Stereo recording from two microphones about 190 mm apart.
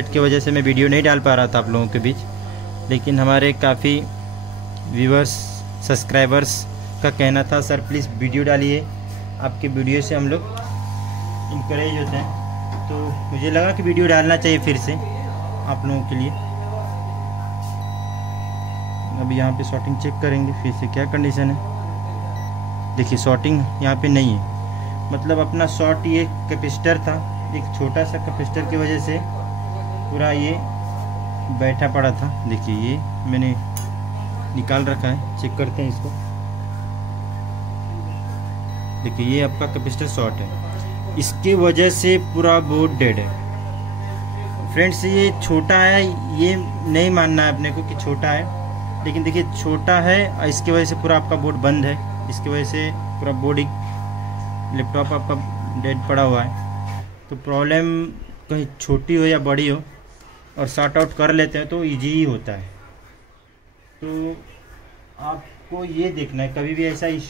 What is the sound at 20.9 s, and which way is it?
Speech, 80° right.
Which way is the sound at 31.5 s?
75° right (ahead or behind).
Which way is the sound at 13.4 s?
55° right (ahead or behind).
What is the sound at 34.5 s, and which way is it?
Speech, 55° right (ahead or behind).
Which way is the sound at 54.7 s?
60° right (ahead or behind).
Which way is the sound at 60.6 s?
70° right (ahead or behind).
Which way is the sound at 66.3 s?
70° right (ahead or behind).